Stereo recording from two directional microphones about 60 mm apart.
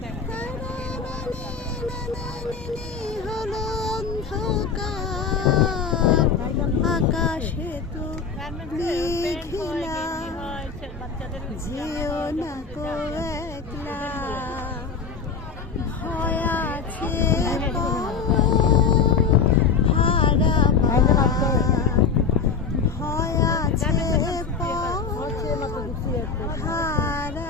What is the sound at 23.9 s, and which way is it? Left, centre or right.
Music, left.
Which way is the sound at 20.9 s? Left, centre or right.
Left.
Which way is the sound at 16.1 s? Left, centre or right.
Left.